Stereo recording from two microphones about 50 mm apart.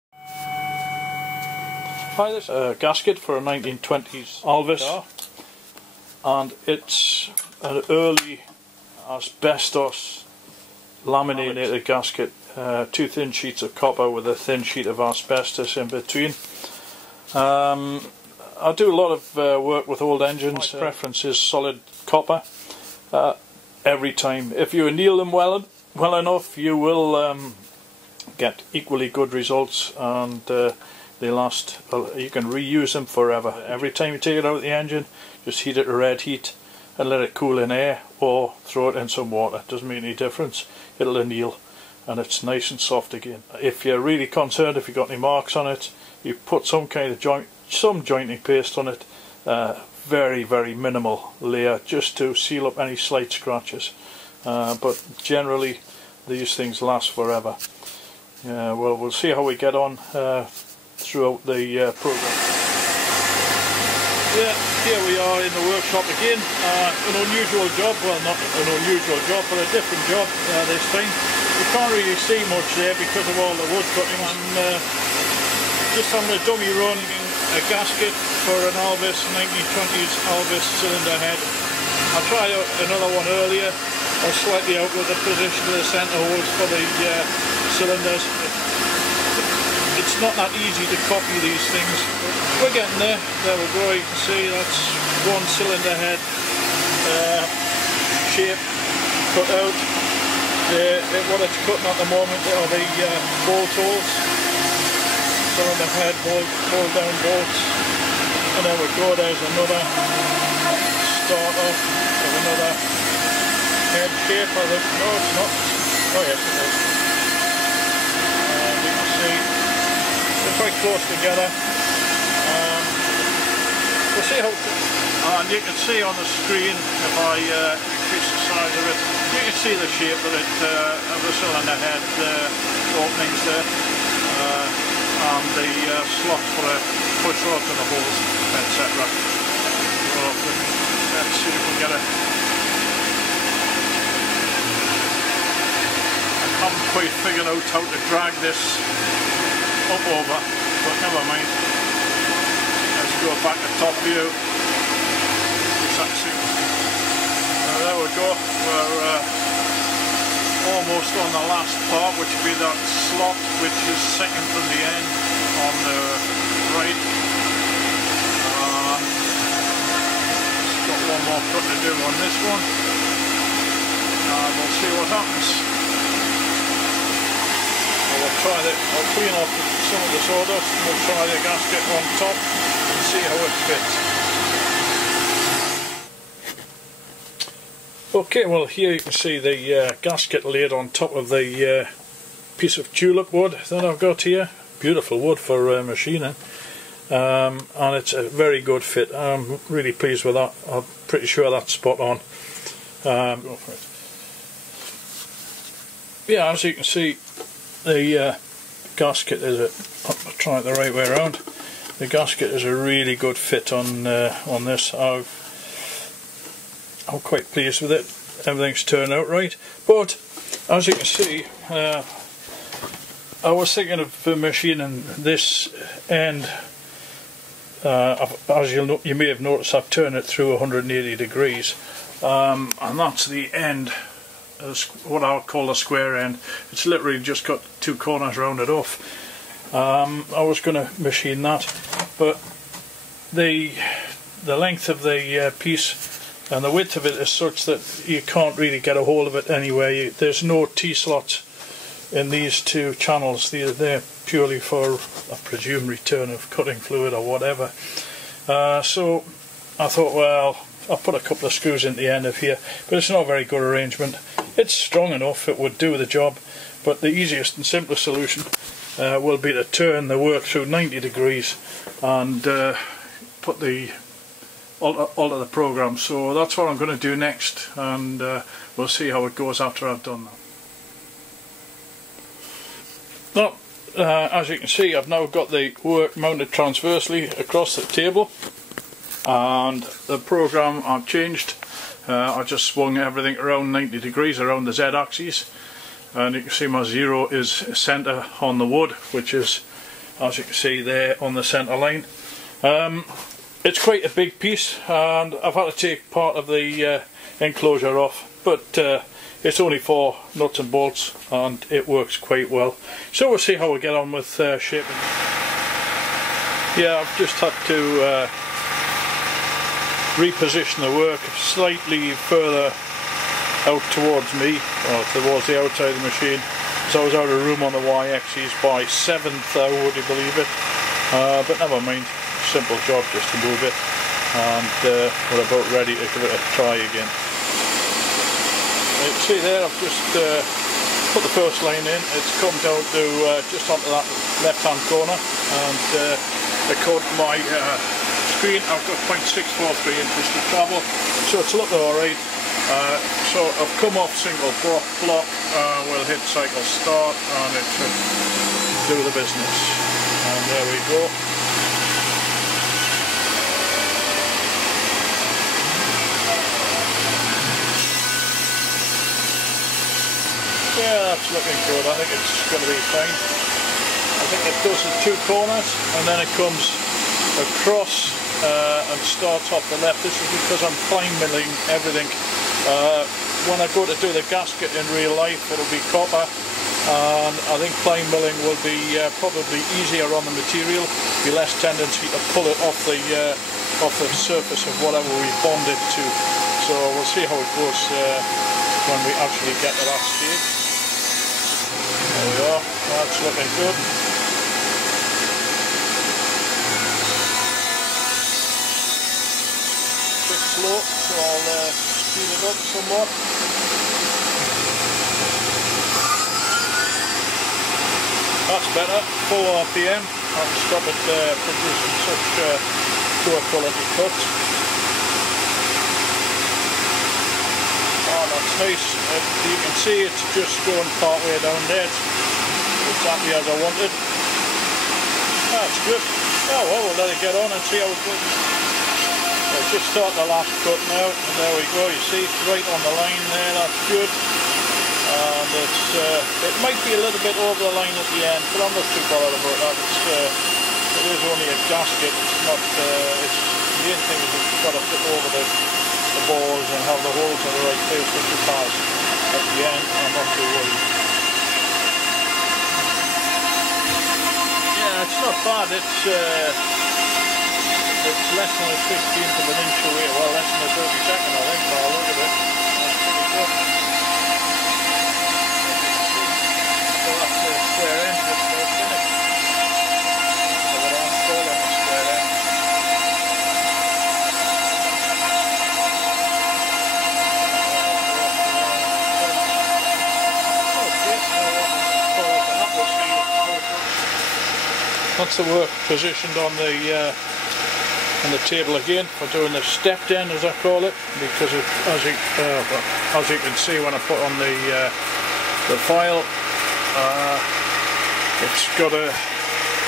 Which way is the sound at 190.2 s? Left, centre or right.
Centre.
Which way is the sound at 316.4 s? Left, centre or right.
Centre.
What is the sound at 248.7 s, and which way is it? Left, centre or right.
Speech, right.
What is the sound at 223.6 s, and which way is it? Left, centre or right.
Speech, centre.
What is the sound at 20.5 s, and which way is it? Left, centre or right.
Speech, right.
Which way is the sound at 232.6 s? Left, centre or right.
Centre.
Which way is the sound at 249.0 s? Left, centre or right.
Right.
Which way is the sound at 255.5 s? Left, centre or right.
Centre.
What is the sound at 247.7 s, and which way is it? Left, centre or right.
Speech, centre.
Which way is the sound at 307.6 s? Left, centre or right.
Right.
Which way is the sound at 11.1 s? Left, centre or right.
Centre.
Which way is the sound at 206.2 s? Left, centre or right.
Centre.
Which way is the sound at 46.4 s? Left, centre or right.
Centre.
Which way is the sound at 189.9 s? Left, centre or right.
Centre.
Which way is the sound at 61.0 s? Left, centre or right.
Centre.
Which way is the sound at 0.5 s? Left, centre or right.
Centre.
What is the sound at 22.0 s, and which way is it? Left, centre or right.
Speech, centre.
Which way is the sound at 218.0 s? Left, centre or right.
Centre.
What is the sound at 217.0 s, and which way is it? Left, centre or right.
Speech, centre.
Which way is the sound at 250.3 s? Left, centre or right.
Centre.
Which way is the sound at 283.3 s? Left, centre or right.
Centre.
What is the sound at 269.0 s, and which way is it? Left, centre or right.
Speech, centre.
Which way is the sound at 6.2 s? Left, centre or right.
Centre.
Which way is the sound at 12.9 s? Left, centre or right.
Centre.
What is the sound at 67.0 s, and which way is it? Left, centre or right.
Speech, centre.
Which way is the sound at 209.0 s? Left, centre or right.
Centre.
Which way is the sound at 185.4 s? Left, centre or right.
Centre.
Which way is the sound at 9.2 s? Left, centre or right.
Right.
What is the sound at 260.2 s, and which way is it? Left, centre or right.
Speech, centre.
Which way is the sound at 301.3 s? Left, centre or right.
Centre.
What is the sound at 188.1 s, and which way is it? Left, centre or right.
Speech, centre.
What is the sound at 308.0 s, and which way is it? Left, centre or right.
Speech, centre.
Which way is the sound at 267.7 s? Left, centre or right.
Centre.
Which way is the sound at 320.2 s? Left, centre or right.
Centre.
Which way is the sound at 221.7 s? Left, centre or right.
Centre.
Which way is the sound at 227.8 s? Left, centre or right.
Centre.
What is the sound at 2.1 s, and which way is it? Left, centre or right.
Speech, centre.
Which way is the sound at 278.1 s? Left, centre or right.
Centre.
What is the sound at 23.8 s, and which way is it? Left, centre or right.
Speech, centre.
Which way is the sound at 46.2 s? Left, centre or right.
Centre.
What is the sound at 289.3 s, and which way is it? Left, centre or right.
Speech, centre.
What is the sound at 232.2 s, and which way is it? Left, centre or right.
Speech, centre.